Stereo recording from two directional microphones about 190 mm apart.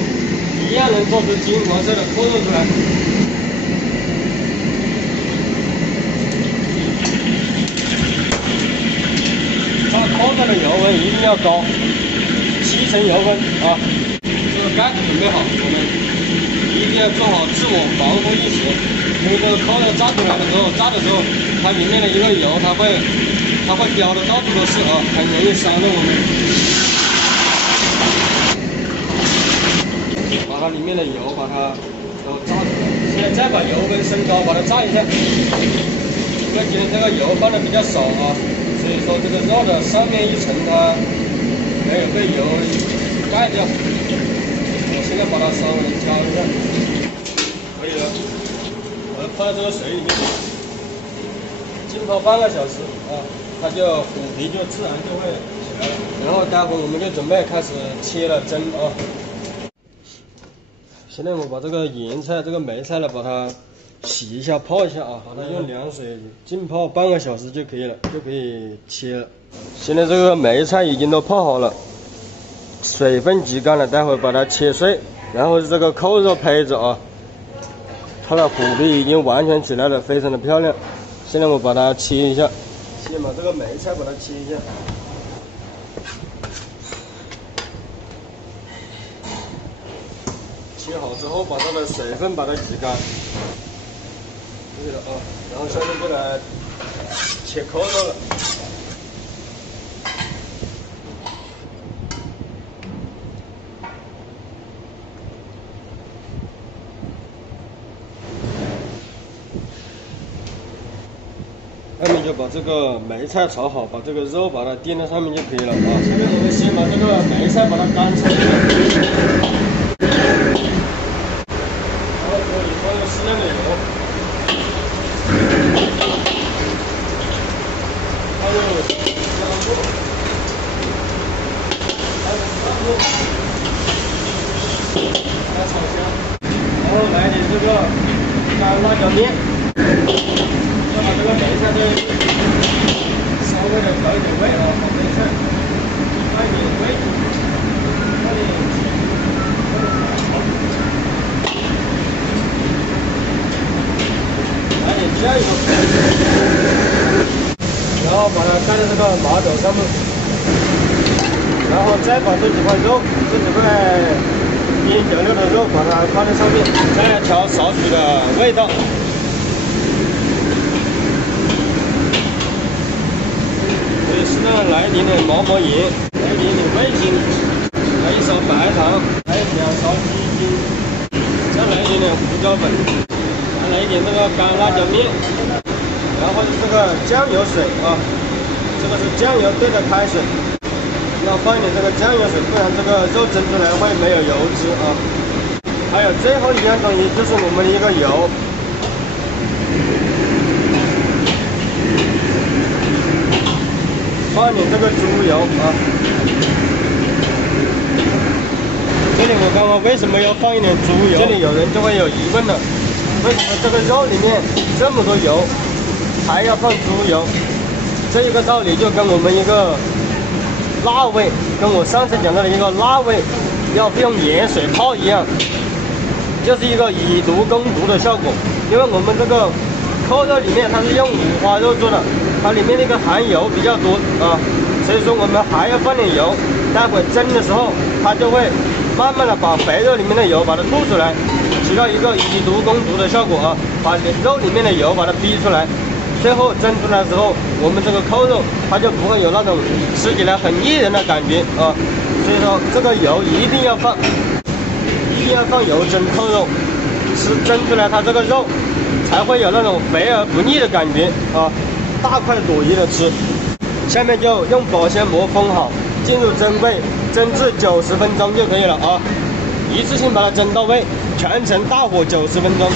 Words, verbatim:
一样能做出金黄色的脱肉出来。它烤出的油温一定要高，七成油温啊！这个杆子准备好，我们一定要做好自我防护意识。因为这个烤油炸出来的时候，炸的时候，它里面的一个油，它会它会飙的到处都是啊，很容易伤到我们。 把它里面的油把它都炸出来，现在再把油温升高，把它炸一下。因为今天这个油放的比较少啊，所以说这个肉的上面一层它没有被油盖掉。我现在把它稍微加一下，可以了。我放在这个水里面浸泡半个小时啊，它就虎皮就自然就会起来了。然后待会我们就准备开始切了蒸啊。 现在我把这个盐菜、这个梅菜呢，把它洗一下、泡一下啊，把它用凉水浸泡半个小时就可以了，就可以切了。现在这个梅菜已经都泡好了，水分极干了，待会把它切碎，然后这个扣肉胚子啊，它的虎皮已经完全起来了，非常的漂亮。现在我把它切一下，先把这个梅菜把它切一下。 切好之后，把它的水分把它挤干，对了啊，然后下面就来切扣肉了。下面就把这个梅菜炒好，把这个肉把它垫在上面就可以了啊。下面我们先把这个梅菜把它干炒一下。 适量的油，还有香菇，还有蒜末，来炒香，然后来点这个干辣椒面，再把这个梅菜再稍微的调一点味啊，把梅菜放一点味，放点放点来点酱油，然后把它盖在这个麻斗上面，然后再把这几块肉，这几块腌调料的肉，把它放在上面，再调少许的味道。可以适当来一点点毛毛盐，来一点点味精，来一勺白糖，来两勺鸡精，再来一点点胡椒粉。 来一点这个干辣椒面，然后是这个酱油水啊，这个是酱油兑的开水，要放一点这个酱油水，不然这个肉蒸出来会没有油脂啊。还有最后一样东西就是我们的一个油，放点这个猪油啊。这里我刚刚为什么要放一点猪油？这里有人就会有疑问了。 为什么这个肉里面这么多油，还要放猪油？这一个道理就跟我们一个辣味，跟我上次讲到的一个辣味要用盐水泡一样，就是一个以毒攻毒的效果。因为我们这个扣肉里面它是用五花肉做的，它里面那个含油比较多啊，所以说我们还要放点油，待会蒸的时候它就会慢慢的把肥肉里面的油把它吐出来。 起到一个以毒攻毒的效果啊，把肉里面的油把它逼出来，最后蒸出来的时候，我们这个扣肉它就不会有那种吃起来很腻人的感觉啊。所以说这个油一定要放，一定要放油蒸扣肉，吃蒸出来它这个肉才会有那种肥而不腻的感觉啊，大快朵颐的吃。下面就用保鲜膜封好，进入蒸柜，蒸至九十分钟就可以了啊，一次性把它蒸到位。 全程大火九十分钟。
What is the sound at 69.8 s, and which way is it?
A man's voice, centre (ahead or behind).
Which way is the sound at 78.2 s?
15° left (ahead or behind).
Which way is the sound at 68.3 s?
40° right (ahead or behind).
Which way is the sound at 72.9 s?
5° left (ahead or behind).